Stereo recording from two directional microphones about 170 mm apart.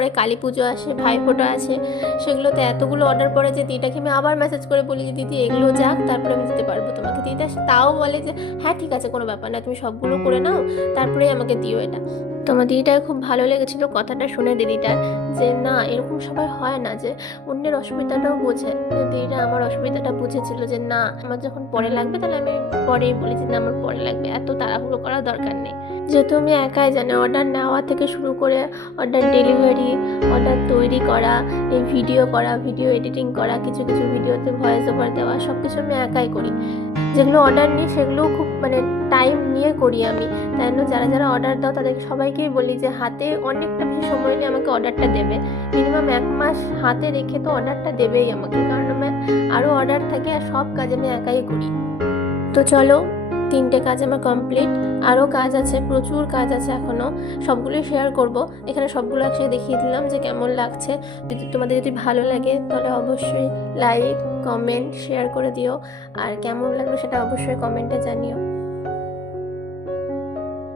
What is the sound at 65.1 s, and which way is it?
Speech, 30° left (ahead or behind).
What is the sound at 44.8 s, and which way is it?
Speech, 30° left (ahead or behind).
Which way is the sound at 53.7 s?
35° left (ahead or behind).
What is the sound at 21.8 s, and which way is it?
Speech, 30° left (ahead or behind).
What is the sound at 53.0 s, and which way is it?
Music, centre (ahead or behind).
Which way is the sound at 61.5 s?
40° left (ahead or behind).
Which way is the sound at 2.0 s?
25° left (ahead or behind).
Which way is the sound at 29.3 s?
35° left (ahead or behind).